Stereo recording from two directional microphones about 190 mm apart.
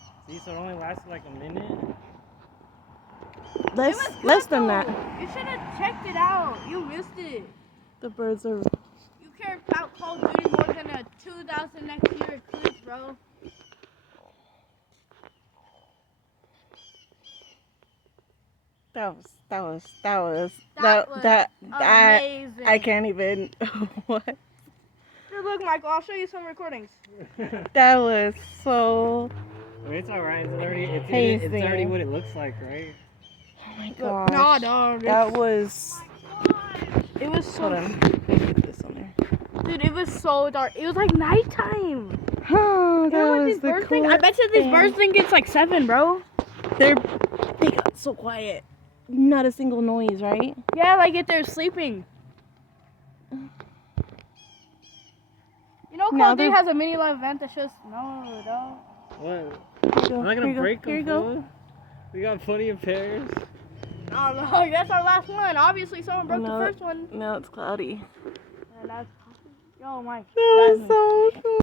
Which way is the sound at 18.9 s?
25° left (ahead or behind).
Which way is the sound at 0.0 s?
25° left (ahead or behind).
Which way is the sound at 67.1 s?
25° left (ahead or behind).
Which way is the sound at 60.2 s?
90° left.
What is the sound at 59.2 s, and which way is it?
Speech, 65° left (ahead or behind).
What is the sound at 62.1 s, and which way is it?
Speech, 80° left.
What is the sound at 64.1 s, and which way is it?
Speech, 45° left (ahead or behind).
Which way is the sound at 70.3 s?
35° left (ahead or behind).